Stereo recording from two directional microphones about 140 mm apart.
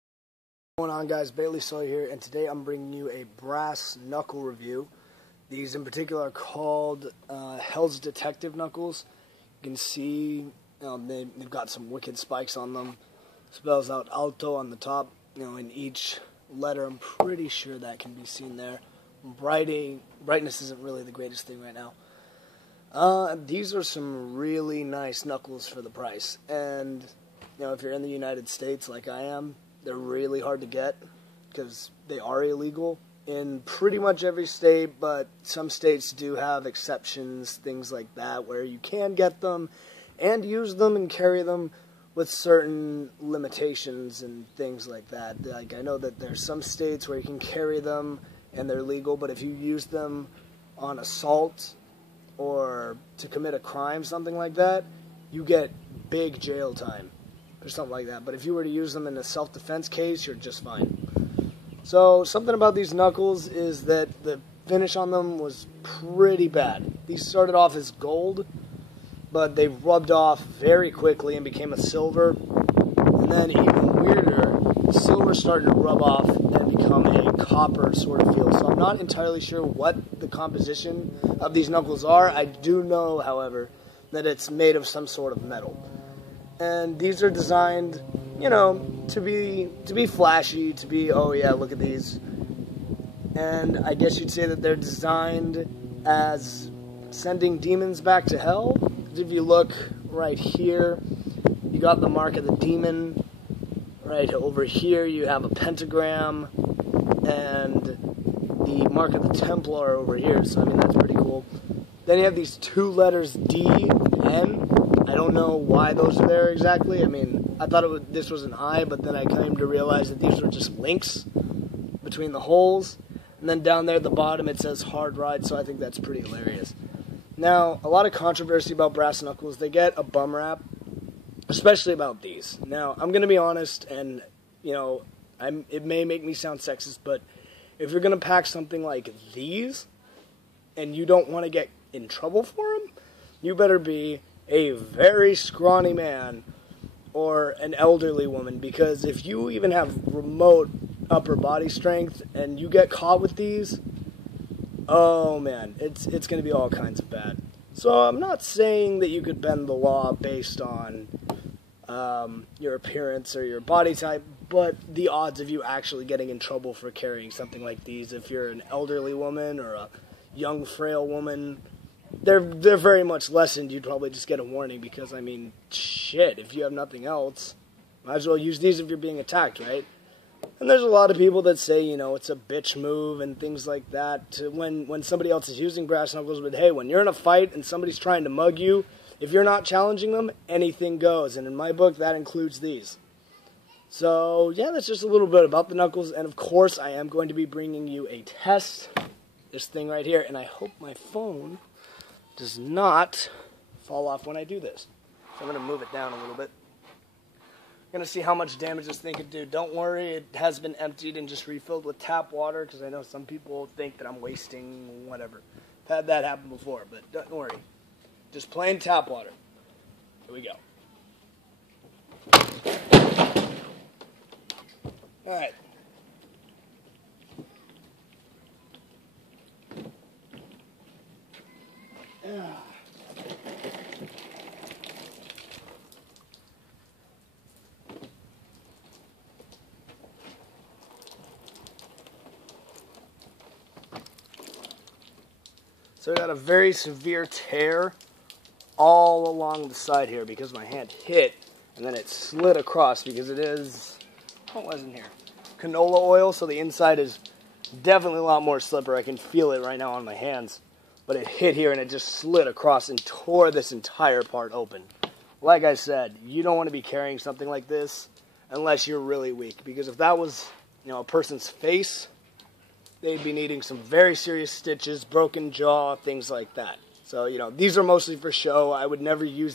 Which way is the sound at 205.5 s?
25° left (ahead or behind).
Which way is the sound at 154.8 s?
35° left (ahead or behind).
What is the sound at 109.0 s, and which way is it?
Speech, 35° left (ahead or behind).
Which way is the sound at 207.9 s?
25° left (ahead or behind).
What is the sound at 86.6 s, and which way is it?
Speech, 20° left (ahead or behind).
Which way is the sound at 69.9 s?
30° left (ahead or behind).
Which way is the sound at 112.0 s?
30° left (ahead or behind).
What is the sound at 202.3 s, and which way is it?
Speech, 40° left (ahead or behind).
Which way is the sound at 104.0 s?
35° left (ahead or behind).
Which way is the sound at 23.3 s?
30° left (ahead or behind).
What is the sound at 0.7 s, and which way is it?
Speech, 25° left (ahead or behind).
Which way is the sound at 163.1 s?
30° left (ahead or behind).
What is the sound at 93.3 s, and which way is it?
Speech, 20° left (ahead or behind).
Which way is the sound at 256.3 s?
25° left (ahead or behind).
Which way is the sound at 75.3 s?
35° left (ahead or behind).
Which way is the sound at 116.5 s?
30° left (ahead or behind).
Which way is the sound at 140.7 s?
40° left (ahead or behind).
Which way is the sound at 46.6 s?
25° left (ahead or behind).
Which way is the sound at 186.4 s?
35° left (ahead or behind).